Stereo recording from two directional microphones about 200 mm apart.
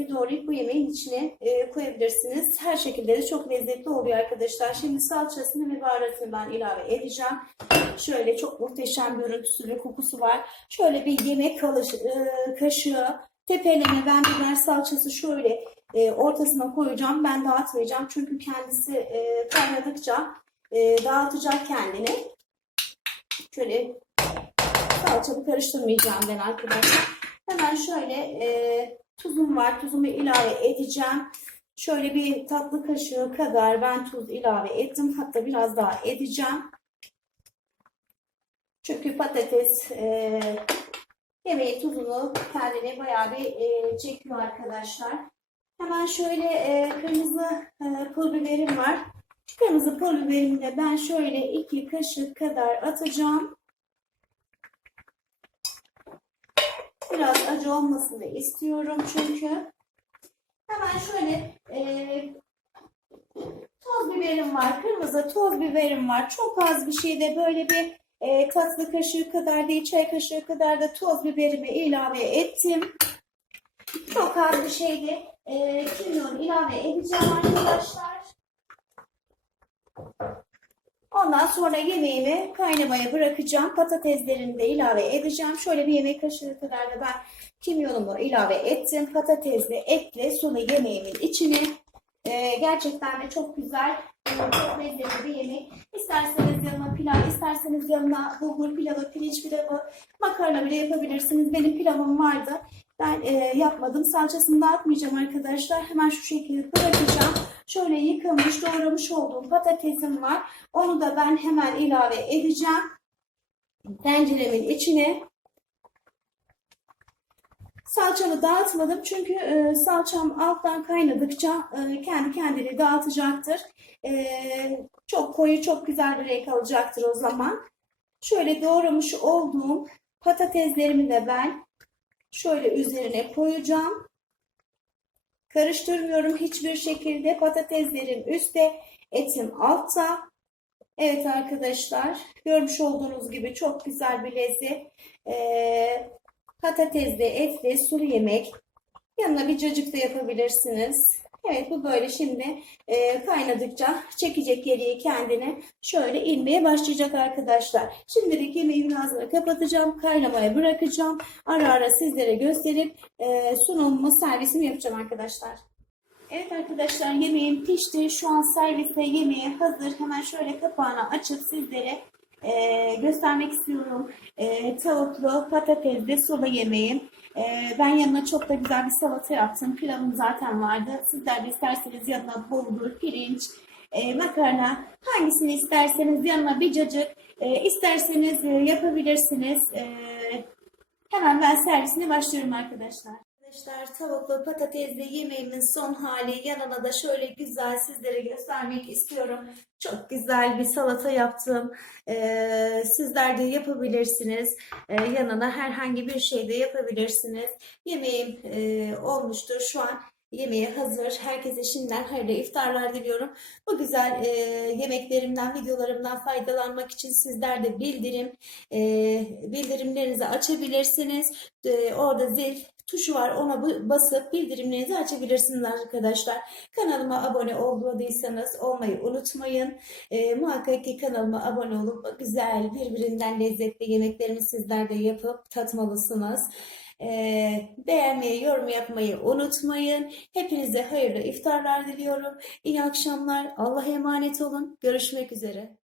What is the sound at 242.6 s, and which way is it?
A woman's voice, 25° left (ahead or behind).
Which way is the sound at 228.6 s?
25° left (ahead or behind).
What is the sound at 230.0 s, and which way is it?
A woman's voice, 25° left (ahead or behind).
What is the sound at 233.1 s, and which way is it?
A woman's voice, 30° left (ahead or behind).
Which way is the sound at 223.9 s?
25° left (ahead or behind).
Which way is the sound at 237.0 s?
30° left (ahead or behind).